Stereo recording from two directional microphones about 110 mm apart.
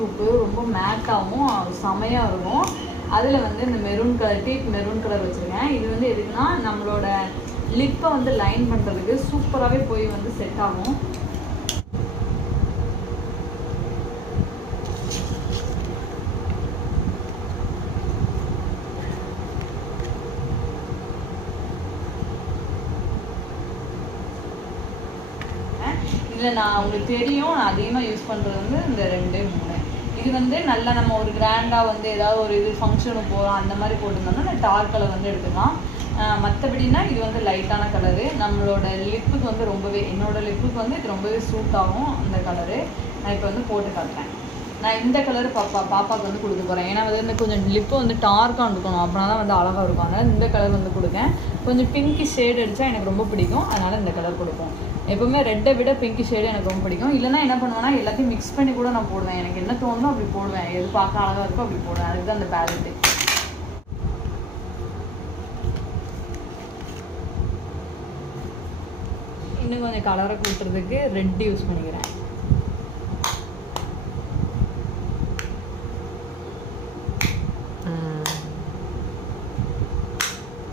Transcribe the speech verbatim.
Soup ரொம்ப மேட்டாகவும் செமையாக இருக்கும். அதில் வந்து இந்த maroon colour deep maroon colour வச்சுருக்கேன். இது வந்து எதுக்குன்னா நம்மளோட லிப்பை வந்து லைன் பண்ணுறதுக்கு சூப்பராகவே போய் வந்து செட் ஆகும். இதில் நான் உங்களுக்கு தெரியும் நான் அதிகமாக யூஸ் பண்ணுறது வந்து இந்த ரெண்டு மூணு. இது வந்து நல்லா நம்ம ஒரு கிராண்டாக வந்து ஏதாவது ஒரு இது ஃபங்க்ஷனுக்கு போகிறோம் அந்த மாதிரி போட்டிருந்தோம்னா நான் டார்க் கலர் வந்து எடுத்துக்கலாம். மற்றபடினா இது வந்து லைட்டான கலரு. நம்மளோட லிப்புக்கு வந்து ரொம்பவே என்னோடய லிப்புக்கு வந்து இது ரொம்பவே சூட் ஆகும் அந்த கலரு. நான் இப்போ வந்து போட்டு காட்டுறேன். நான் இந்த கலர் பாப்பா பாப்பாவுக்கு வந்து கொடுக்க போகிறேன். ஏன்னா வந்து கொஞ்சம் லிப்பு வந்து டார்க்காக இருக்கணும், அப்படின்னா தான் வந்து அழகாக இருப்பாங்க. இந்த கலர் வந்து கொடுக்கேன். கொஞ்சம் பிங்கி ஷேடு அடித்தா எனக்கு ரொம்ப பிடிக்கும், அதனால் இந்த கலர் கொடுப்போம். எப்போவுமே ரெட்டை விட பிங்கி ஷேடு எனக்கு ரொம்ப பிடிக்கும். இல்லைனா என்ன பண்ணுவேன்னா எல்லாத்தையும் மிக்ஸ் பண்ணி கூட நான் போடுவேன். எனக்கு என்ன தோணுதோ அப்படி போடுவேன். எது பார்க்க அழகாக இருக்கோ அப்படி போடுவேன். அதுக்கு தான் அந்த பேலட்டு. இன்னும் கொஞ்சம் கலரை கூட்டுறதுக்கு ரெட் யூஸ் பண்ணிக்கிறேன்.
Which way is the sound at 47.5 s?
50° left (ahead or behind).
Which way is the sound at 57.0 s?
35° left (ahead or behind).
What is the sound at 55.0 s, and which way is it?
A woman's voice, 60° left (ahead or behind).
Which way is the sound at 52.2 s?
80° left.